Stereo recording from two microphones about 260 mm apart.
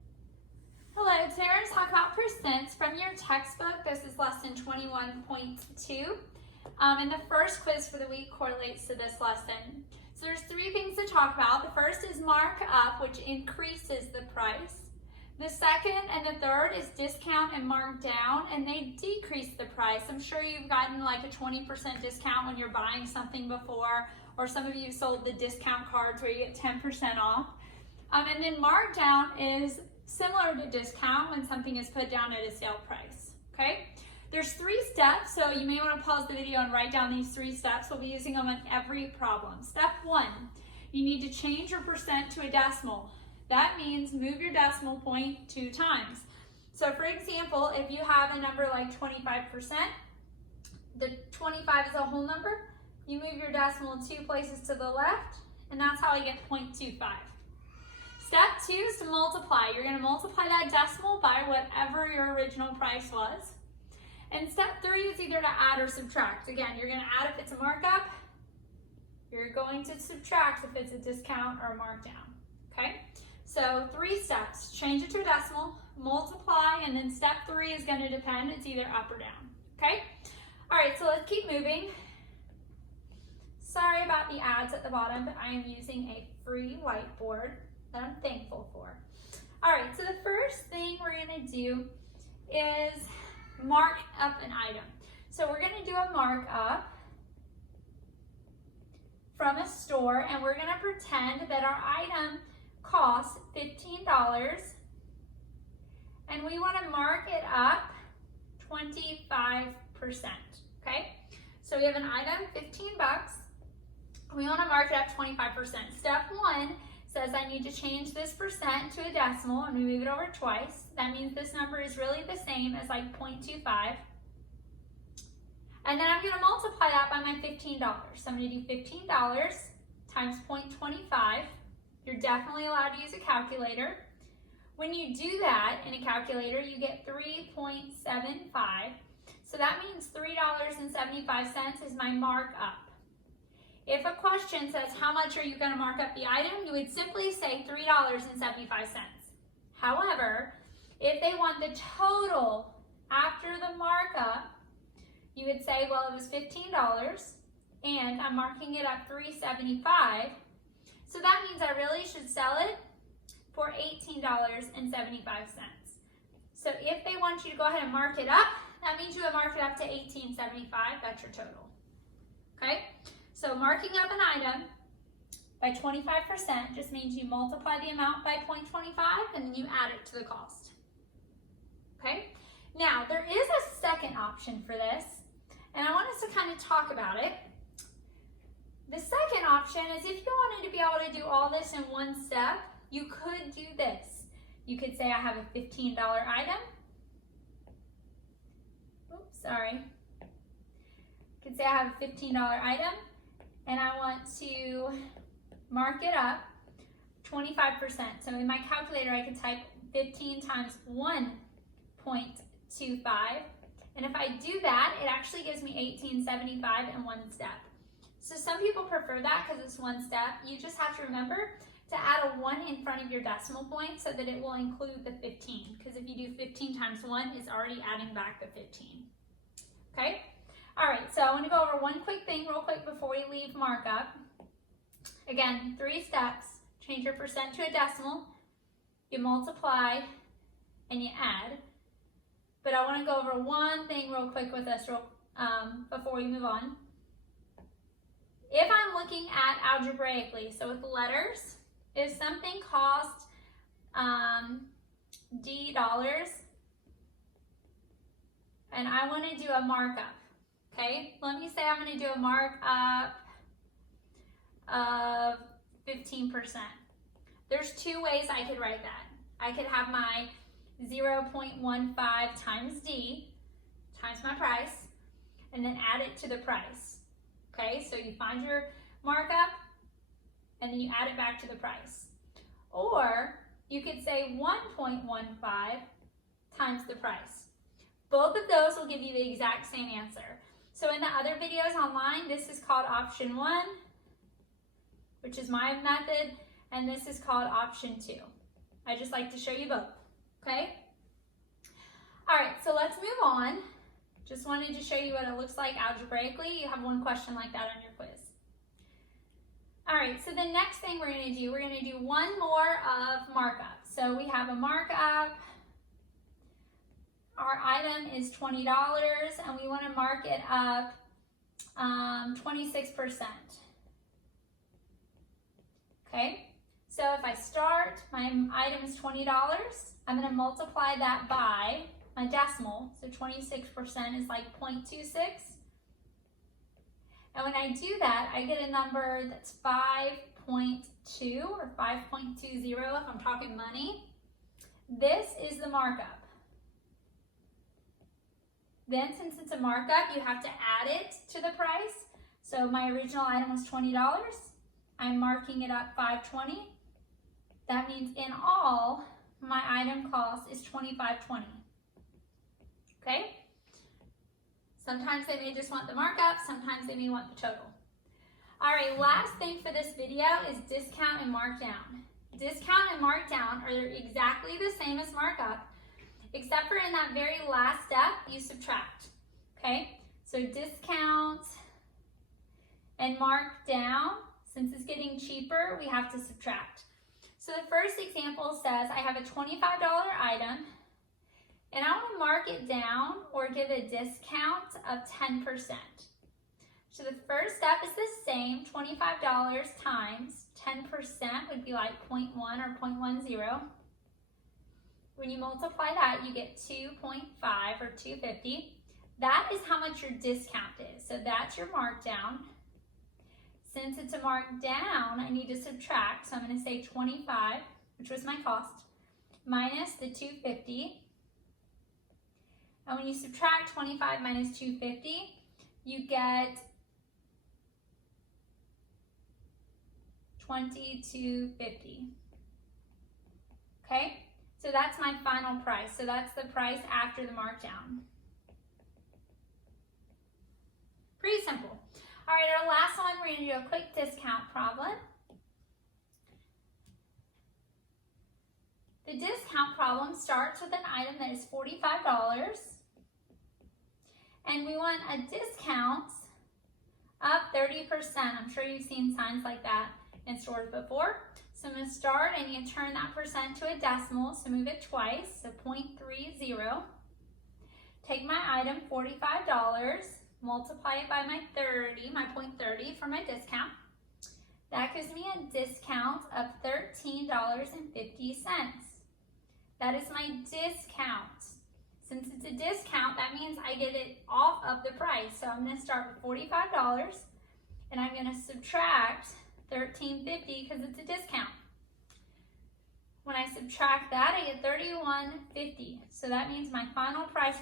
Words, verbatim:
Hello, today we're going to talk about percents from your textbook. This is lesson twenty-one point two. Um, and the first quiz for the week correlates to this lesson. So there's three things to talk about. The first is markup, which increases the price. The second and the third is discount and markdown, and they decrease the price. I'm sure you've gotten like a twenty percent discount when you're buying something before, or some of you sold the discount cards where you get ten percent off. Um, and then markdown is similar to discount when something is put down at a sale price, okay? There's three steps, so you may want to pause the video and write down these three steps. We'll be using them in every problem. Step one, you need to change your percent to a decimal. That means move your decimal point two times. So for example, if you have a number like twenty-five percent, the twenty-five is a whole number, you move your decimal two places to the left, and that's how I get zero point two five. Step two is to multiply. You're going to multiply that decimal by whatever your original price was. And step three is either to add or subtract. Again, you're going to add if it's a markup. You're going to subtract if it's a discount or a markdown. Okay? So three steps. Change it to a decimal, multiply, and then step three is going to depend. It's either up or down. Okay? All right, so let's keep moving. Sorry about the ads at the bottom, but I am using a free whiteboard that I'm thankful for. All right, so the first thing we're gonna do is mark up an item. So we're gonna do a markup from a store, and we're gonna pretend that our item costs fifteen dollars, and we wanna mark it up twenty-five percent, okay? So we have an item, fifteen bucks, we wanna mark it up twenty-five percent. Step one says I need to change this percent to a decimal, and we move it over twice. That means this number is really the same as like zero point two five. And then I'm going to multiply that by my fifteen dollars. So I'm going to do fifteen dollars times zero point two five. You're definitely allowed to use a calculator. When you do that in a calculator, you get three point seven five. So that means three dollars and seventy-five cents is my markup. If a question says, how much are you going to mark up the item? You would simply say three dollars and seventy-five cents. However, if they want the total after the markup, you would say, well, it was fifteen dollars, and I'm marking it up three seventy-five. So that means I really should sell it for eighteen dollars and seventy-five cents. So if they want you to go ahead and mark it up, that means you would mark it up to eighteen seventy-five. That's your total. Okay? So marking up an item by twenty-five percent just means you multiply the amount by zero point two five and then you add it to the cost. Okay? Now, there is a second option for this, and I want us to kind of talk about it. The second option is if you wanted to be able to do all this in one step, you could do this. You could say I have a fifteen dollar item. Oops, sorry. You could say I have a fifteen dollar item, and I want to mark it up twenty-five percent. So in my calculator, I can type fifteen times one point two five. And if I do that, it actually gives me eighteen seventy-five in one step. So some people prefer that because it's one step. You just have to remember to add a one in front of your decimal point so that it will include the fifteen. Because if you do fifteen times one, it's already adding back the fifteen. Okay? All right, so I want to go over one quick thing real quick before we leave markup. Again, three steps. Change your percent to a decimal. You multiply and you add. But I want to go over one thing real quick with us real, um, before we move on. If I'm looking at algebraically, so with letters, if something cost um, D dollars, And I want to do a markup. Okay, let me say I'm going to do a markup of fifteen percent. There's two ways I could write that. I could have my zero point one five times D times my price, and then add it to the price. Okay, so you find your markup, and then you add it back to the price. Or you could say one point one five times the price. Both of those will give you the exact same answer. So in the other videos online, this is called option one, which is my method, and this is called option two. I just like to show you both, okay? All right, so let's move on. Just wanted to show you what it looks like algebraically. You have one question like that on your quiz. All right, so the next thing we're gonna do, we're gonna do one more of markup. So we have a markup. Our item is twenty dollars, and we wanna mark it up um, twenty-six percent. Okay, so if I start, my item is twenty dollars. I'm gonna multiply that by my decimal, so twenty-six percent is like zero point two six. And when I do that, I get a number that's five point two or five point two zero if I'm talking money. This is the markup. Then since it's a markup, you have to add it to the price. So my original item was twenty dollars. I'm marking it up five twenty. That means in all, my item cost is twenty-five twenty. Okay? Sometimes they may just want the markup, sometimes they may want the total. All right, last thing for this video is discount and markdown. Discount and markdown are exactly the same as markup, except for in that very last step, you subtract. Okay? So discount and markdown, since it's getting cheaper, we have to subtract. So the first example says I have a twenty-five dollar item, and I want to mark it down or give a discount of ten percent. So the first step is the same, twenty-five dollars times ten percent would be like zero point one or zero point one zero. When you multiply that, you get two point five or two fifty. That is how much your discount is. So that's your markdown. Since it's a markdown, I need to subtract. So I'm going to say twenty-five, which was my cost, minus the two fifty. And when you subtract twenty-five minus two fifty, you get twenty-two fifty. Okay? So that's my final price. So that's the price after the markdown. Pretty simple. All right, our last one, we're going to do a quick discount problem. The discount problem starts with an item that is forty-five dollars. And we want a discount of thirty percent. I'm sure you've seen signs like that in stores before. So I'm going to start, and you turn that percent to a decimal, so move it twice, so zero point three zero. Take my item, forty-five dollars, multiply it by my thirty, my zero point three for my discount. That gives me a discount of thirteen dollars and fifty cents. That is my discount. Since it's a discount, that means I get it off of the price. So I'm going to start with forty-five dollars, and I'm going to subtract thirteen fifty because it's a discount. When I subtract that, I get thirty-one fifty. So that means my final price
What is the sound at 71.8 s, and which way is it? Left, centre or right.
A woman's voice, left.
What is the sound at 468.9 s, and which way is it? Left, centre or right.
A woman's voice, centre.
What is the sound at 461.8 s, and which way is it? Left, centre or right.
A woman's voice, centre.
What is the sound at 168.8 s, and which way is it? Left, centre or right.
A woman's voice, left.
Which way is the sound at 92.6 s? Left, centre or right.
Left.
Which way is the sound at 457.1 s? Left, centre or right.
Centre.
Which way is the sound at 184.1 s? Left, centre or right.
Centre.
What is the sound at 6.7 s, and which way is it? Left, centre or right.
A woman's voice, left.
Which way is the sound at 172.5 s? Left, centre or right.
Centre.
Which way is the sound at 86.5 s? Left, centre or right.
Centre.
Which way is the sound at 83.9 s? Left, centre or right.
Left.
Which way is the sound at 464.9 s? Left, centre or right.
Centre.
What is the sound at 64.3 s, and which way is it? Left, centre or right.
A woman's voice, left.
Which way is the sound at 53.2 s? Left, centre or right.
Left.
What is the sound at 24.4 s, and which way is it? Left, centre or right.
A woman's voice, left.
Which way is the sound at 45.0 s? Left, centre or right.
Left.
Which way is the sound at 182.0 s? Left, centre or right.
Centre.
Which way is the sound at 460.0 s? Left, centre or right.
Centre.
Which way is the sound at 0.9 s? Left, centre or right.
Left.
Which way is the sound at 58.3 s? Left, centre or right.
Left.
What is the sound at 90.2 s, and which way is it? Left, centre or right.
A woman's voice, left.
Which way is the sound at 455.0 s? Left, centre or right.
Centre.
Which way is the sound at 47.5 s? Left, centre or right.
Left.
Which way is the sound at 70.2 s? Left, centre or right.
Left.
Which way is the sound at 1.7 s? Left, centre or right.
Left.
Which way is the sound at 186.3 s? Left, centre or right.
Centre.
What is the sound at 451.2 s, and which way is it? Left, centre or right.
A woman's voice, centre.